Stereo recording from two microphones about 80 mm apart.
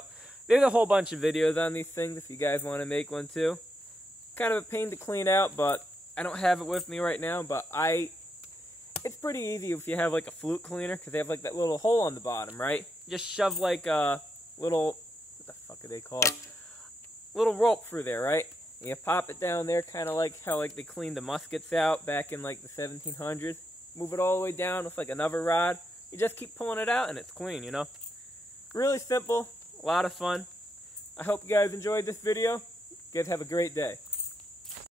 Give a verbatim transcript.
There's a whole bunch of videos on these things if you guys want to make one too. Kind of a pain to clean out, but I don't have it with me right now, but I... It's pretty easy if you have like a flute cleaner, because they have like that little hole on the bottom, right? Just shove like a little... What the fuck are they called? Little rope through there, right? And you pop it down there, kind of like how like they cleaned the muskets out back in like the seventeen hundreds. Move it all the way down with like another rod. You just keep pulling it out and it's clean, you know? Really simple, a lot of fun. I hope you guys enjoyed this video. You guys have a great day.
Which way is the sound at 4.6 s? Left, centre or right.
Left.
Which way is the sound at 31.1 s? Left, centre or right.
Left.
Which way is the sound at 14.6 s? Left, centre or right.
Left.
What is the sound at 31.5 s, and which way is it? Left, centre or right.
Speech, left.